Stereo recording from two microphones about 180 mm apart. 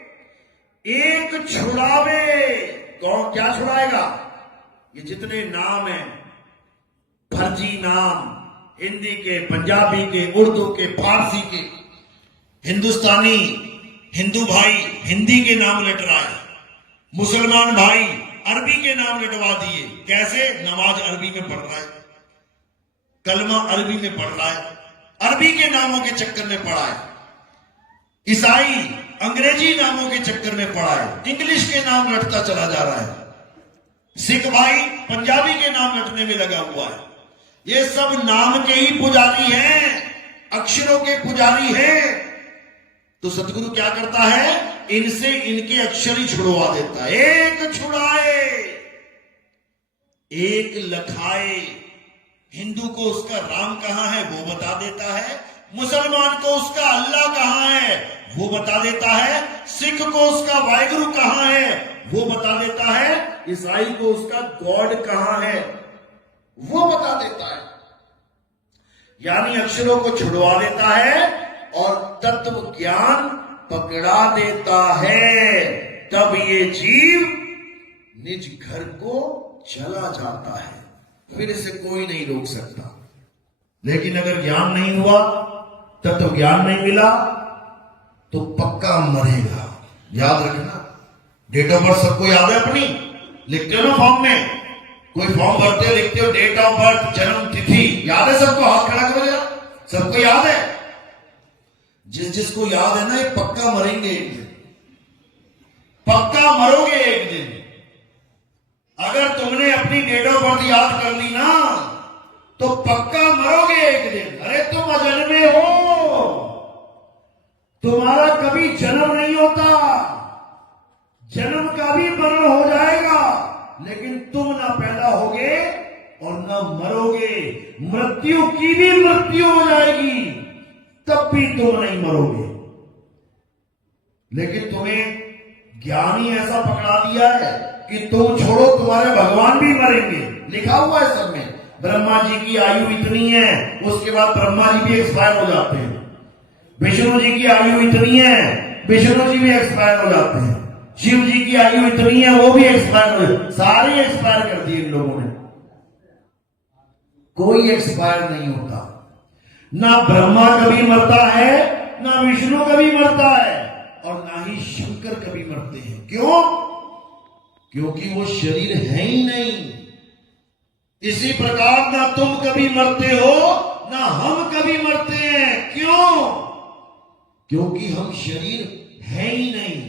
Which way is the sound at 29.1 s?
65° left (ahead or behind).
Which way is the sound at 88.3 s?
60° left (ahead or behind).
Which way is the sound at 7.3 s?
70° left (ahead or behind).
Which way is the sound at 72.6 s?
65° left (ahead or behind).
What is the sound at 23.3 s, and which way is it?
A man's voice, 65° left (ahead or behind).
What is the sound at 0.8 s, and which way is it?
Speech, 75° left (ahead or behind).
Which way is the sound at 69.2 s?
75° left (ahead or behind).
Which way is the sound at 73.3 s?
65° left (ahead or behind).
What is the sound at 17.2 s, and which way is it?
A man's voice, 60° left (ahead or behind).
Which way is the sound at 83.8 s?
55° left (ahead or behind).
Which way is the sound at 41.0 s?
60° left (ahead or behind).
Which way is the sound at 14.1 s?
55° left (ahead or behind).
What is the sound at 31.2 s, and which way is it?
A man's voice, 60° left (ahead or behind).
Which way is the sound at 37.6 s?
65° left (ahead or behind).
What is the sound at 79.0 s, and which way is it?
A man's voice, 65° left (ahead or behind).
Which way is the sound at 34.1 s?
60° left (ahead or behind).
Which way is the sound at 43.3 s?
65° left (ahead or behind).